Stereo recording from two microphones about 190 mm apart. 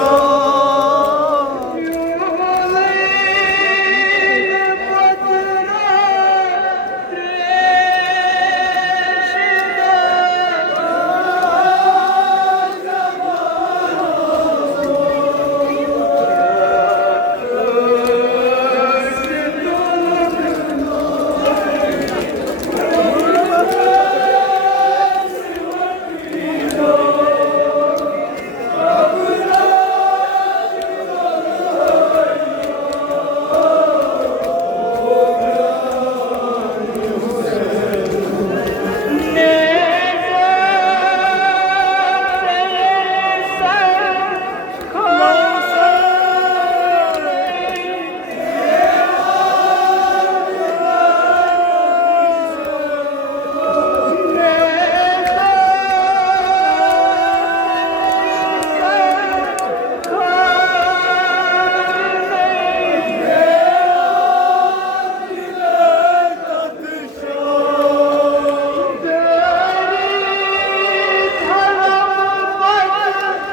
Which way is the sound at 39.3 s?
5° left (ahead or behind).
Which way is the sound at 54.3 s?
15° left (ahead or behind).